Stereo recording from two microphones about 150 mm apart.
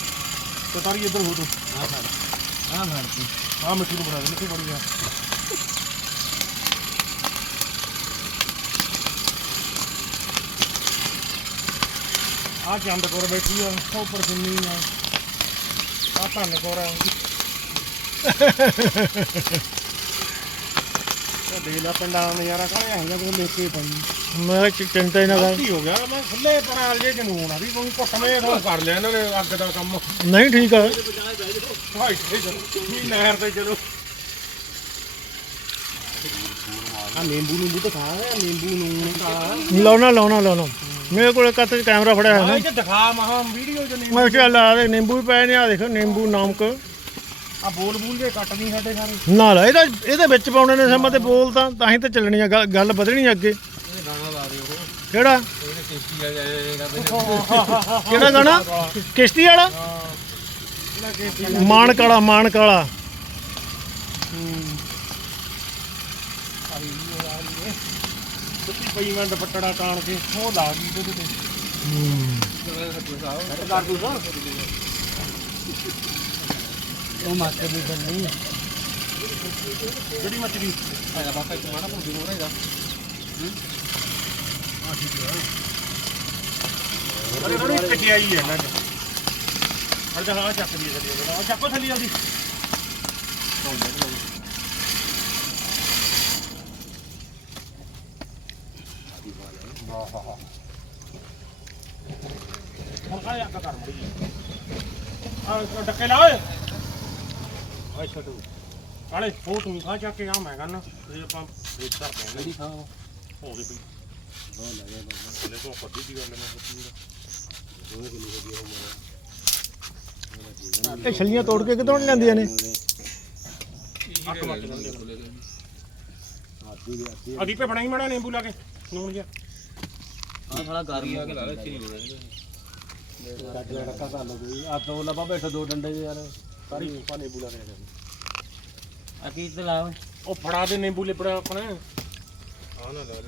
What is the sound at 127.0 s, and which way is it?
Speech, centre (ahead or behind).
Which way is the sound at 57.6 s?
20° right (ahead or behind).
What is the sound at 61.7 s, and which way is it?
Speech, 5° left (ahead or behind).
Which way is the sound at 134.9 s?
40° left (ahead or behind).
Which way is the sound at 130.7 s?
Centre (ahead or behind).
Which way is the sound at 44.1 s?
10° left (ahead or behind).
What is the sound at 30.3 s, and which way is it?
Speech, 5° left (ahead or behind).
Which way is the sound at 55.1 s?
Centre (ahead or behind).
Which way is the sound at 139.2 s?
25° right (ahead or behind).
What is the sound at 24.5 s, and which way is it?
Speech, 5° left (ahead or behind).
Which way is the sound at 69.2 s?
40° right (ahead or behind).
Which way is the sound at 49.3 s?
5° right (ahead or behind).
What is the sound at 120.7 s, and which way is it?
Speech, 25° left (ahead or behind).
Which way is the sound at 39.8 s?
Centre (ahead or behind).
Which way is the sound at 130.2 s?
25° left (ahead or behind).